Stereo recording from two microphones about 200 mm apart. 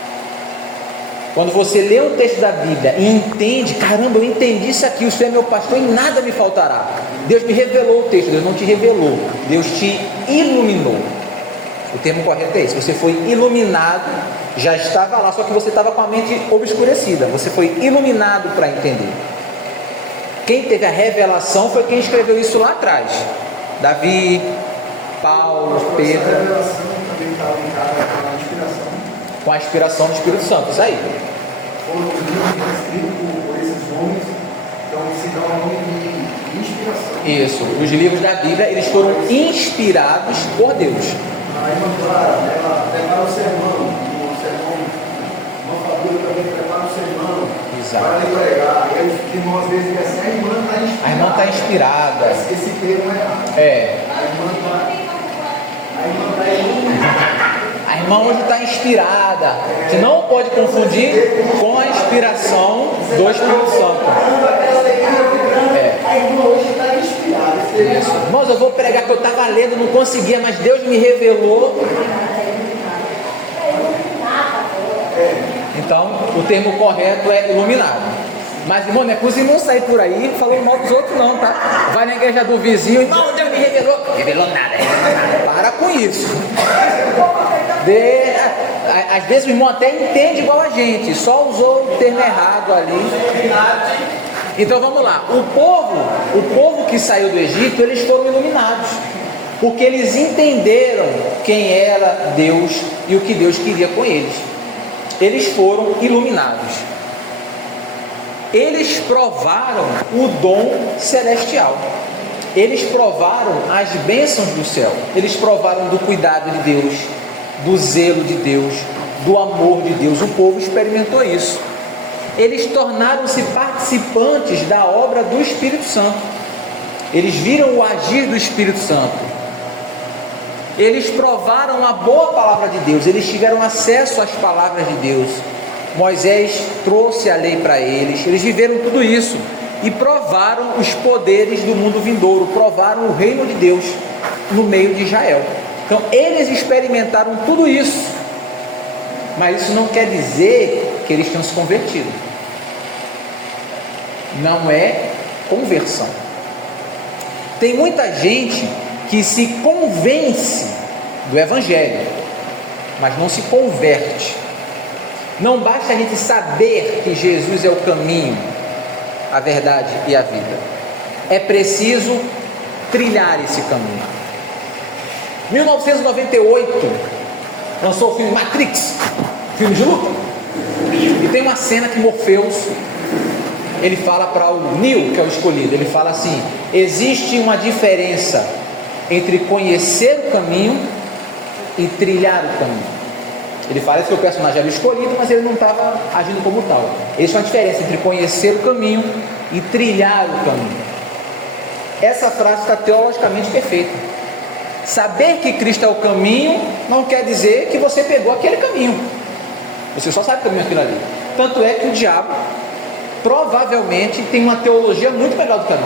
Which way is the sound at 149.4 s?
45° left (ahead or behind).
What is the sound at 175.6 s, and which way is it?
A man's voice, 45° left (ahead or behind).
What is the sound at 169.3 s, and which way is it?
A man's voice, 50° left (ahead or behind).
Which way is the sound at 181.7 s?
45° left (ahead or behind).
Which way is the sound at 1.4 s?
40° left (ahead or behind).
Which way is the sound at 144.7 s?
50° left (ahead or behind).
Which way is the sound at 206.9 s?
45° left (ahead or behind).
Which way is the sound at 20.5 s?
45° left (ahead or behind).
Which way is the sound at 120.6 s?
55° left (ahead or behind).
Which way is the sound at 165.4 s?
45° left (ahead or behind).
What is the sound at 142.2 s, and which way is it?
A man's voice, 45° left (ahead or behind).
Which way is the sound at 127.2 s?
40° left (ahead or behind).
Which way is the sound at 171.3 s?
45° left (ahead or behind).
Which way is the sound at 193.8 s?
40° left (ahead or behind).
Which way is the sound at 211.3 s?
40° left (ahead or behind).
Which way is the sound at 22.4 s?
60° left (ahead or behind).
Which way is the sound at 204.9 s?
45° left (ahead or behind).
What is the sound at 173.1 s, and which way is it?
Speech, 60° left (ahead or behind).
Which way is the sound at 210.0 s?
45° left (ahead or behind).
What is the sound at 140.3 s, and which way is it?
A man's voice, 55° left (ahead or behind).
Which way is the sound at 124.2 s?
45° left (ahead or behind).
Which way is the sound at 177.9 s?
40° left (ahead or behind).